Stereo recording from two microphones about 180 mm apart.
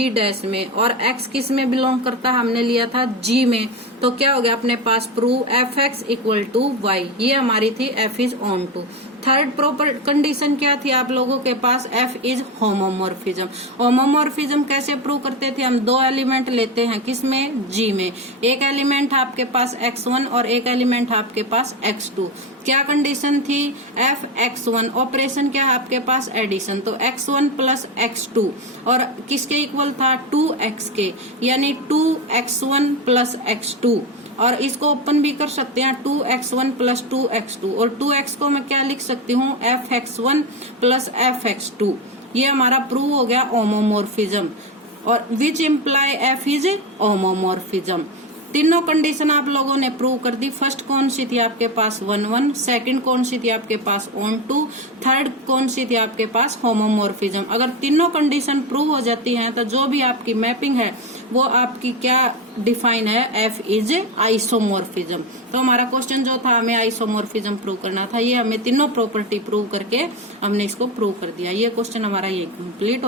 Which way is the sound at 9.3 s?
35° right (ahead or behind).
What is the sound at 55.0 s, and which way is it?
Speech, 40° right (ahead or behind).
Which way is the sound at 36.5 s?
35° right (ahead or behind).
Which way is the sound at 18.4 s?
35° right (ahead or behind).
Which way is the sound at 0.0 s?
35° right (ahead or behind).